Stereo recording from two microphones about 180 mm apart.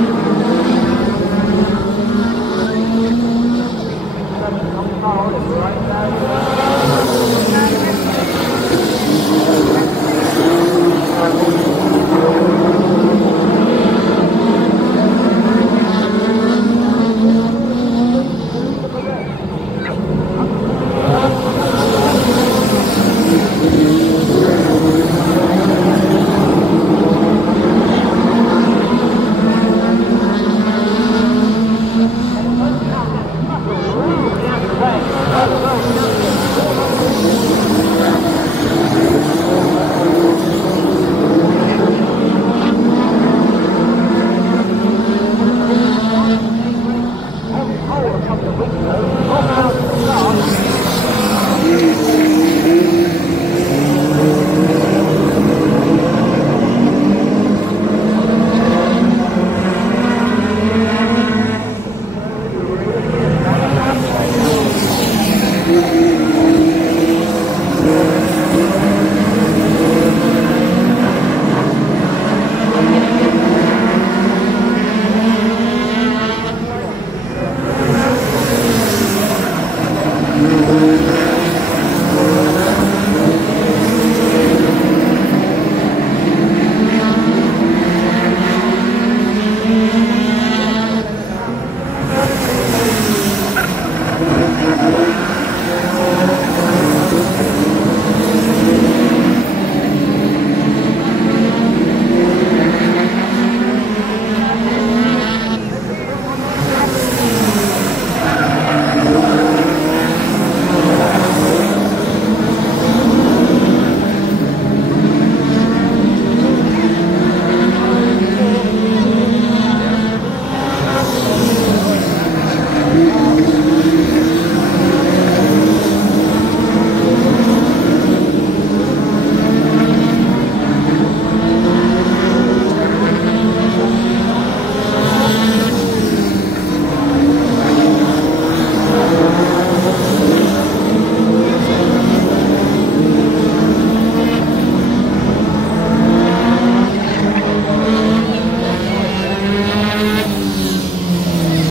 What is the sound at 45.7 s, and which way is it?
Vehicle, 30° left (ahead or behind).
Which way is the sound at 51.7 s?
65° left (ahead or behind).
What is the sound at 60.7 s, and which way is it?
Vehicle, 10° left (ahead or behind).